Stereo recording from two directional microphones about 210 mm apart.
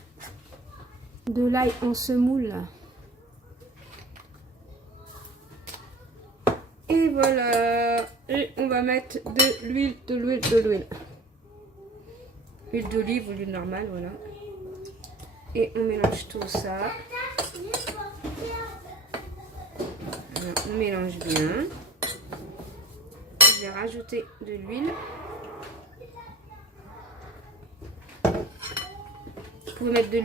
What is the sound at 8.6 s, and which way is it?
Cutlery, 45° right (ahead or behind).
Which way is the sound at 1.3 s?
15° right (ahead or behind).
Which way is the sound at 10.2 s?
15° right (ahead or behind).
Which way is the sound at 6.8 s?
50° right (ahead or behind).